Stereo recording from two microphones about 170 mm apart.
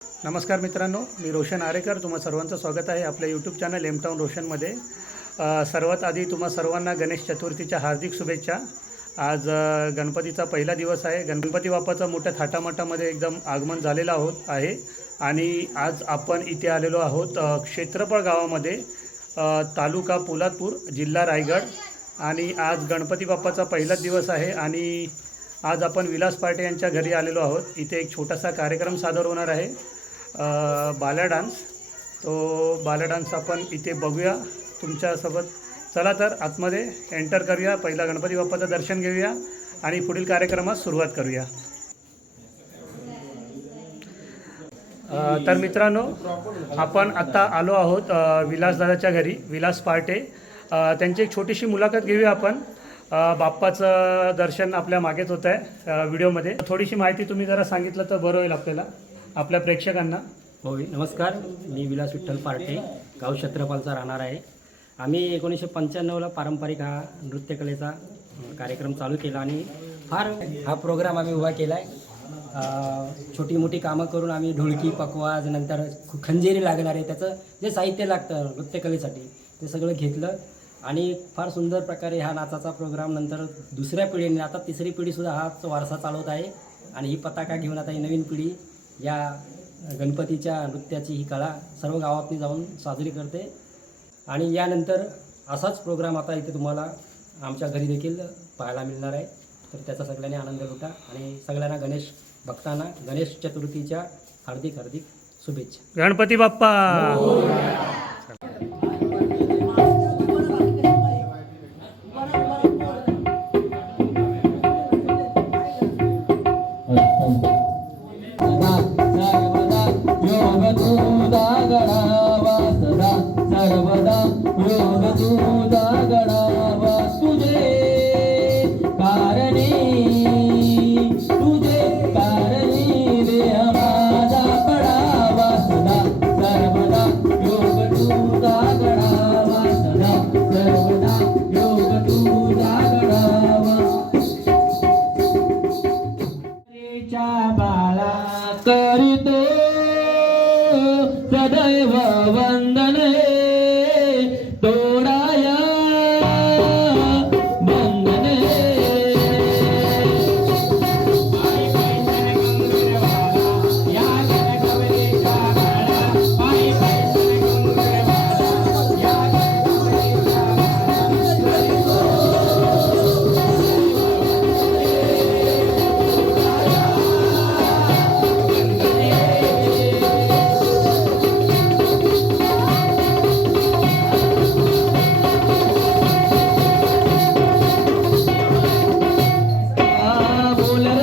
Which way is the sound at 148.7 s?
30° right (ahead or behind).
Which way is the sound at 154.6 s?
30° right (ahead or behind).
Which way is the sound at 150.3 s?
30° right (ahead or behind).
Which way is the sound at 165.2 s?
25° right (ahead or behind).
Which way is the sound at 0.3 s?
5° right (ahead or behind).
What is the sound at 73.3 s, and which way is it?
Speech, 5° right (ahead or behind).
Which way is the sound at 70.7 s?
Centre (ahead or behind).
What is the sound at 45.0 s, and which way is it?
Speech, centre (ahead or behind).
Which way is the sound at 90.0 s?
5° right (ahead or behind).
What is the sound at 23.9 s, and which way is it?
Speech, centre (ahead or behind).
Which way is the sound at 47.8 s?
Centre (ahead or behind).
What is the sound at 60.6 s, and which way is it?
A man's voice, 10° right (ahead or behind).